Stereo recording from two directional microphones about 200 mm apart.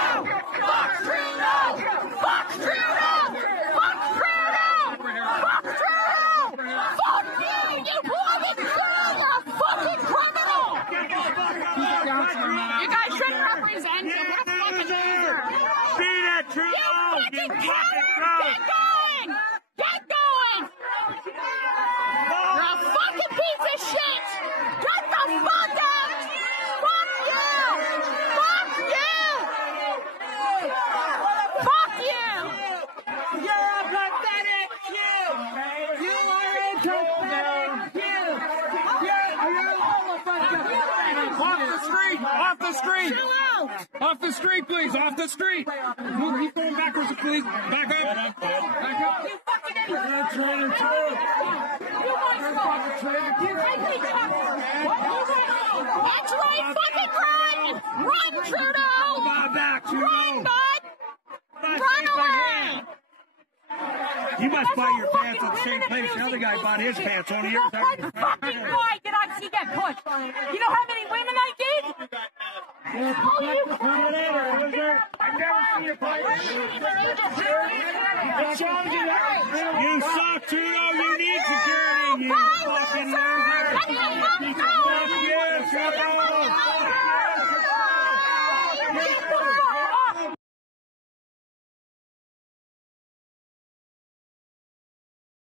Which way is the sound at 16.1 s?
10° left (ahead or behind).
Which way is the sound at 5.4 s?
10° right (ahead or behind).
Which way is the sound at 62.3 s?
10° right (ahead or behind).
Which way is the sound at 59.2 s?
60° right (ahead or behind).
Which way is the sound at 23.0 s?
30° right (ahead or behind).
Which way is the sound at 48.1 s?
40° right (ahead or behind).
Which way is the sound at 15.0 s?
40° left (ahead or behind).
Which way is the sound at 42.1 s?
15° left (ahead or behind).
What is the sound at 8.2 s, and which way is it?
Chatter, 20° right (ahead or behind).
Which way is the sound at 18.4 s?
30° right (ahead or behind).